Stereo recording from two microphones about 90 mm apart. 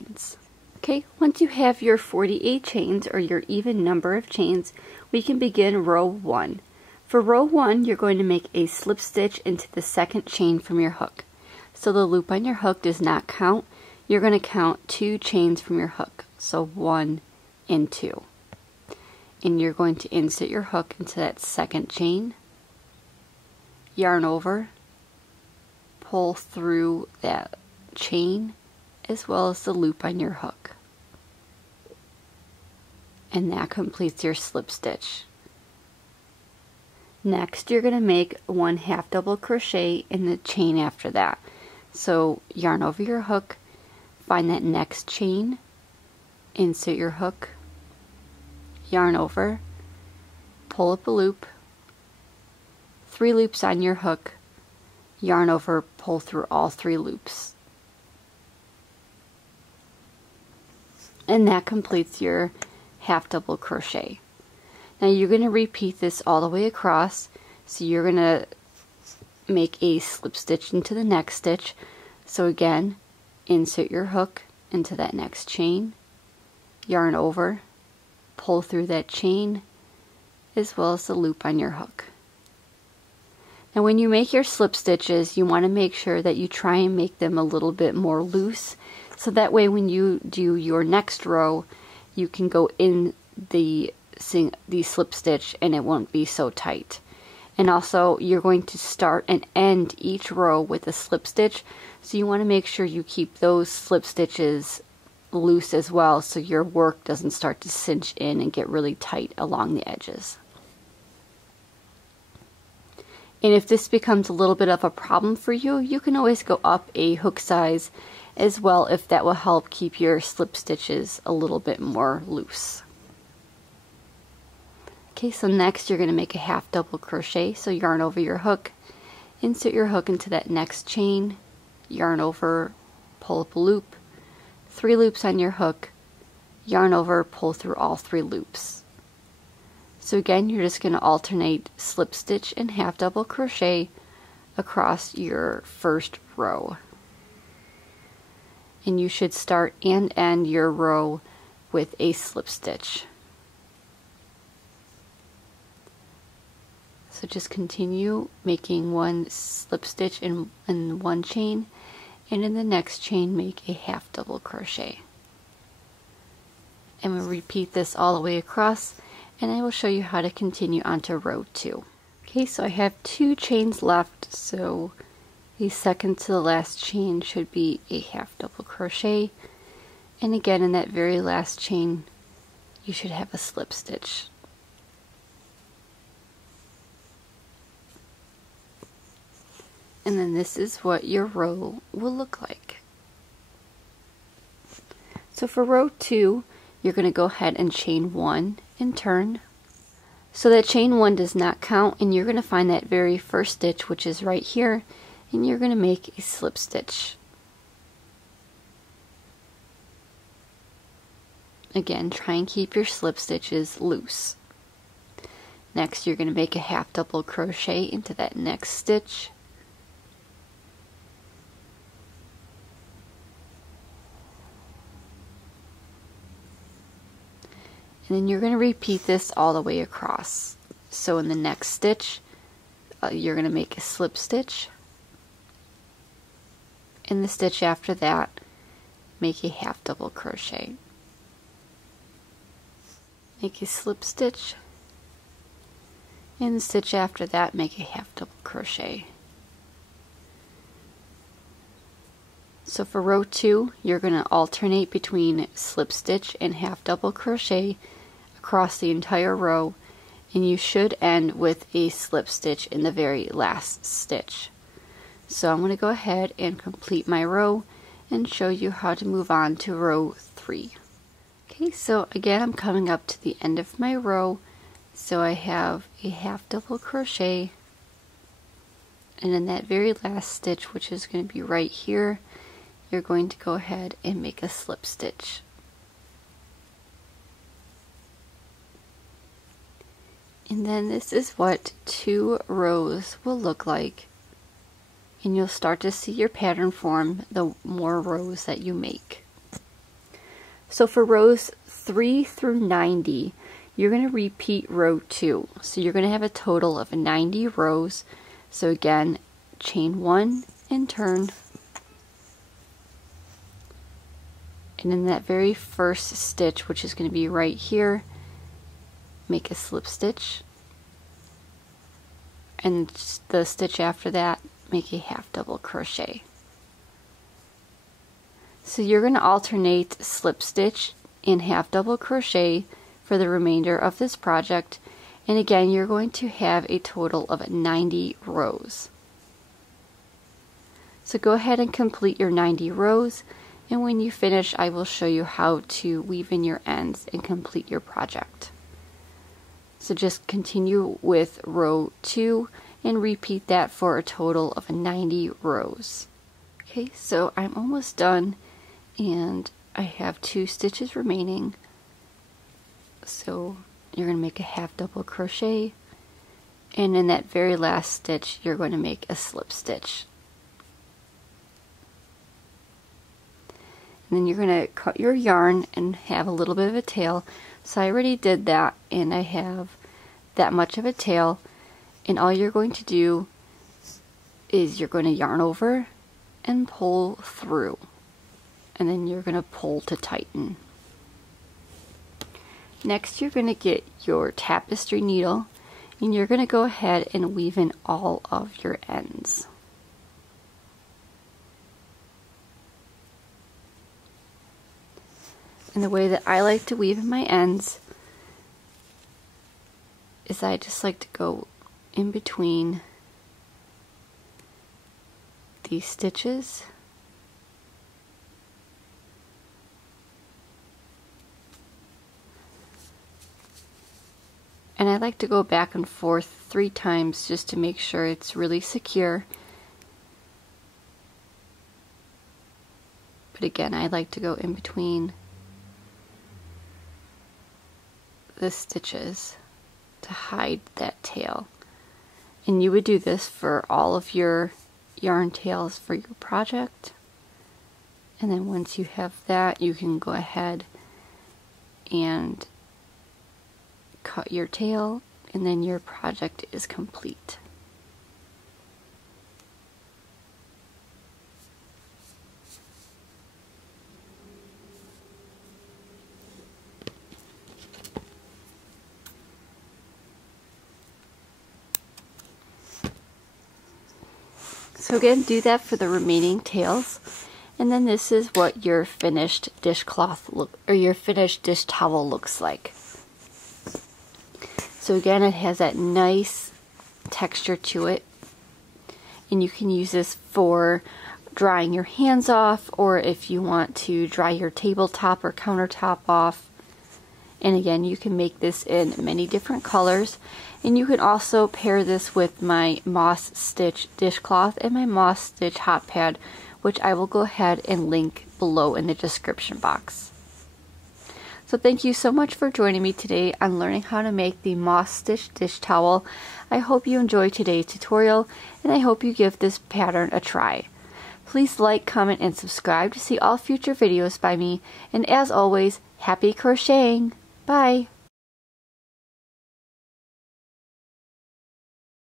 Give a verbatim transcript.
Okay, once you have your forty-eight chains, or your even number of chains, we can begin row one. For row one, you're going to make a slip stitch into the second chain from your hook. So the loop on your hook does not count. You're going to count two chains from your hook. So one and two. And you're going to insert your hook into that second chain, yarn over, pull through that chain as well as the loop on your hook. And that completes your slip stitch. Next, you're going to make one half double crochet in the chain after that. So yarn over your hook, find that next chain, insert your hook, yarn over, pull up a loop, three loops on your hook, yarn over, pull through all three loops. And that completes your half double crochet. Now you're going to repeat this all the way across. So you're going to make a slip stitch into the next stitch. So again, insert your hook into that next chain, yarn over, pull through that chain as well as the loop on your hook. Now when you make your slip stitches, you want to make sure that you try and make them a little bit more loose, so that way when you do your next row, you can go in the, the slip stitch and it won't be so tight. And also, you're going to start and end each row with a slip stitch, so you want to make sure you keep those slip stitches loose as well, so your work doesn't start to cinch in and get really tight along the edges. And if this becomes a little bit of a problem for you, you can always go up a hook size as well, if that will help keep your slip stitches a little bit more loose. Okay, so next you're going to make a half double crochet. So yarn over your hook, insert your hook into that next chain, yarn over, pull up a loop, three loops on your hook, yarn over, pull through all three loops. So again, you're just going to alternate slip stitch and half double crochet across your first row. And you should start and end your row with a slip stitch. So just continue making one slip stitch in, in one chain, and in the next chain make a half double crochet. And we'll repeat this all the way across, and I will show you how to continue onto row two. Okay, so I have two chains left, so the second to the last chain should be a half double crochet, and again in that very last chain you should have a slip stitch. And then this is what your row will look like. So for row two, you're going to go ahead and chain one and turn. So that chain one does not count, and you're going to find that very first stitch, which is right here, and you're going to make a slip stitch. Again, try and keep your slip stitches loose. Next, you're going to make a half double crochet into that next stitch. And then you're going to repeat this all the way across. So in the next stitch, uh, you're going to make a slip stitch. In the stitch after that, make a half double crochet. Make a slip stitch. In the stitch after that, make a half double crochet. So for row two, you're going to alternate between slip stitch and half double crochet across the entire row, and you should end with a slip stitch in the very last stitch. So I'm going to go ahead and complete my row and show you how to move on to row three. Okay, so again I'm coming up to the end of my row, so I have a half double crochet And in that very last stitch, which is going to be right here, you're going to go ahead and make a slip stitch. And then this is what two rows will look like. And you'll start to see your pattern form the more rows that you make. So for rows three through ninety, you're going to repeat row two. So you're going to have a total of ninety rows. So again, chain one and turn. And in that very first stitch, which is going to be right here, make a slip stitch. And the stitch after that, make a half double crochet. So you're going to alternate slip stitch and half double crochet for the remainder of this project. And again, you're going to have a total of ninety rows. So go ahead and complete your ninety rows, and when you finish, I will show you how to weave in your ends and complete your project. So just continue with row two and repeat that for a total of ninety rows. Okay, so I'm almost done, and I have two stitches remaining. So you're going to make a half double crochet, and in that very last stitch you're going to make a slip stitch. And then you're going to cut your yarn and have a little bit of a tail. So I already did that, and I have that much of a tail, and all you're going to do is you're going to yarn over and pull through, and then you're going to pull to tighten. Next, you're going to get your tapestry needle, and you're going to go ahead and weave in all of your ends. And the way that I like to weave in my ends is I just like to go in between these stitches. And I like to go back and forth three times just to make sure it's really secure. But again, I like to go in between the stitches to hide that tail. And you would do this for all of your yarn tails for your project. And then once you have that, you can go ahead and cut your tail, and then your project is complete. So again, do that for the remaining tails, and then this is what your finished dishcloth look, or your finished dish towel looks like. So again, it has that nice texture to it, and you can use this for drying your hands off, or if you want to dry your tabletop or countertop off. And again, you can make this in many different colors, and you can also pair this with my Moss Stitch dishcloth and my Moss Stitch hot pad, which I will go ahead and link below in the description box. So thank you so much for joining me today on learning how to make the Moss Stitch dish towel. I hope you enjoyed today's tutorial, and I hope you give this pattern a try. Please like, comment, and subscribe to see all future videos by me, and as always, happy crocheting! Bye!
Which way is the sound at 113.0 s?
15° left (ahead or behind).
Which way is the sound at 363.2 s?
20° left (ahead or behind).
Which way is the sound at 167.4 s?
10° left (ahead or behind).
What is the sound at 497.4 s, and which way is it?
Speech, 20° left (ahead or behind).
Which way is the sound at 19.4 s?
15° left (ahead or behind).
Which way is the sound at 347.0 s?
15° left (ahead or behind).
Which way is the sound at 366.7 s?
15° left (ahead or behind).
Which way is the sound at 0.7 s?
15° left (ahead or behind).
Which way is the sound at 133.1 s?
5° left (ahead or behind).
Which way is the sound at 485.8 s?
15° left (ahead or behind).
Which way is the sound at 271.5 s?
5° left (ahead or behind).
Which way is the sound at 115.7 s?
10° left (ahead or behind).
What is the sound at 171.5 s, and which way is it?
Speech, 10° left (ahead or behind).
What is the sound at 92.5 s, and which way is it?
Speech, 10° left (ahead or behind).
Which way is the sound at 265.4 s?
15° left (ahead or behind).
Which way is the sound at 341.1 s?
10° left (ahead or behind).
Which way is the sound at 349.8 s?
5° left (ahead or behind).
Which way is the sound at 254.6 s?
15° left (ahead or behind).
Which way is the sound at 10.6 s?
20° left (ahead or behind).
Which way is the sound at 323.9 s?
15° left (ahead or behind).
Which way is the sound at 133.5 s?
5° left (ahead or behind).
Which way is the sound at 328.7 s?
15° left (ahead or behind).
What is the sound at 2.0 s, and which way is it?
Speech, 15° right (ahead or behind).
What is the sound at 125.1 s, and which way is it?
A woman's voice, 5° left (ahead or behind).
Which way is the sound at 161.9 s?
10° left (ahead or behind).